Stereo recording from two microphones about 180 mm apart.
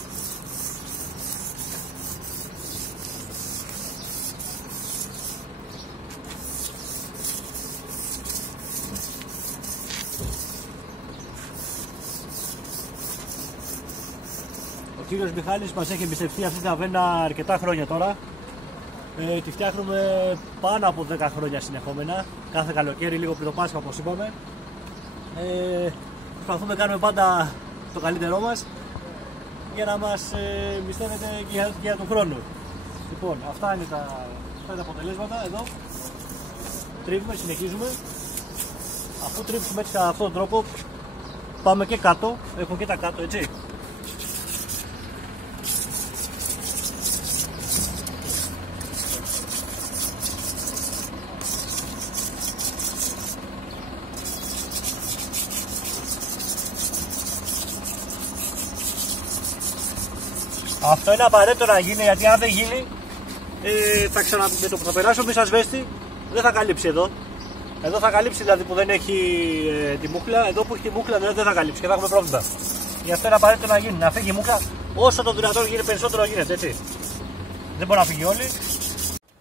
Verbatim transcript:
Ο κύριος Μιχάλης μας έχει εμπιστευτεί αυτή την αβέρνα αρκετά χρόνια τώρα. Ε, τη φτιάχνουμε πάνω από δέκα χρόνια συνεχόμενα, κάθε καλοκαίρι, λίγο πριν το Πάσχα όπως είπαμε. Ε, προσπαθούμε να κάνουμε πάντα το καλύτερό μας για να μας ε, εμπιστεύετε και για, για τον χρόνο. Λοιπόν, αυτά είναι τα, αυτά είναι τα αποτελέσματα εδώ. Τρίβουμε, συνεχίζουμε. Αφού τρίβουμε έτσι αυτόν τον τρόπο, πάμε και κάτω, έχουμε και τα κάτω, έτσι. Αυτό είναι απαραίτητο να γίνει, γιατί αν δεν γίνει ε, θα, ξανα... με το που θα περάσω μέσα σβέστη δεν θα καλύψει εδώ. Εδώ θα καλύψει δηλαδή που δεν έχει ε, τη μούχλα, εδώ που έχει τη μούχλα δηλαδή δεν θα καλύψει και θα έχουμε πρόβλημα. Γι' αυτό είναι απαραίτητο να γίνει, να φύγει η μούχλα όσο το δυνατόν γίνει περισσότερο γίνεται, έτσι. Δεν μπορεί να φύγει όλη.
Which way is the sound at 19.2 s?
30° right (ahead or behind).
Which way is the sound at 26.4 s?
20° right (ahead or behind).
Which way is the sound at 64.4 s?
5° right (ahead or behind).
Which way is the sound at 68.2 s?
20° right (ahead or behind).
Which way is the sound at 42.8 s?
10° right (ahead or behind).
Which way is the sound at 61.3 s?
Centre (ahead or behind).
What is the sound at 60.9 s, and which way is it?
Speech, 10° right (ahead or behind).